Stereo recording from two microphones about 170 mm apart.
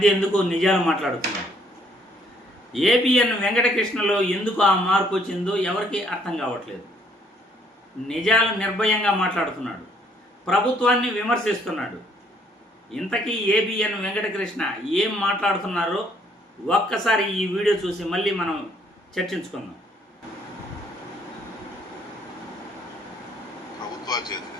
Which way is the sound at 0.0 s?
5° left (ahead or behind).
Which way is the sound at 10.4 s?
5° left (ahead or behind).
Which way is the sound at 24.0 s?
25° left (ahead or behind).